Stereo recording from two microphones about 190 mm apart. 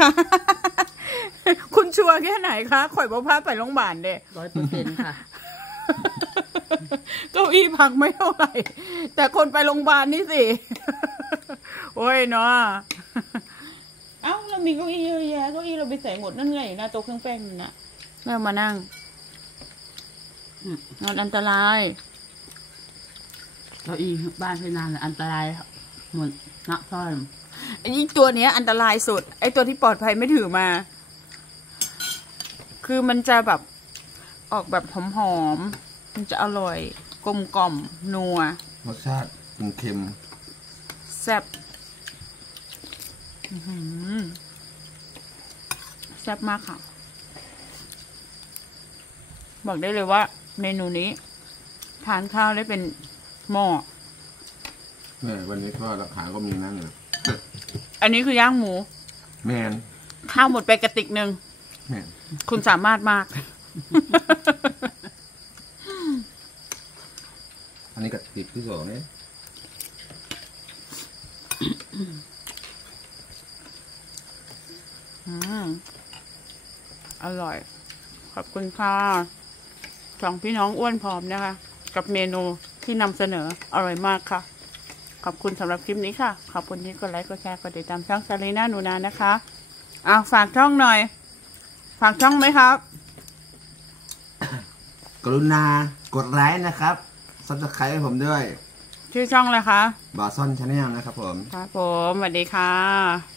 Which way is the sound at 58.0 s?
5° left (ahead or behind).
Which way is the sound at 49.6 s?
10° left (ahead or behind).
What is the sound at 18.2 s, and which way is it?
Speech, 20° right (ahead or behind).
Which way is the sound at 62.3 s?
5° left (ahead or behind).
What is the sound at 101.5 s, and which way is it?
Speech, 10° left (ahead or behind).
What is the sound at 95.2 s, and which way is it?
Speech, 15° right (ahead or behind).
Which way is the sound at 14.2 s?
35° right (ahead or behind).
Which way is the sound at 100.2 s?
20° right (ahead or behind).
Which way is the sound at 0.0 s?
Centre (ahead or behind).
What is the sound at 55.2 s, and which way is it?
Speech, 25° right (ahead or behind).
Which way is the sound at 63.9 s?
10° left (ahead or behind).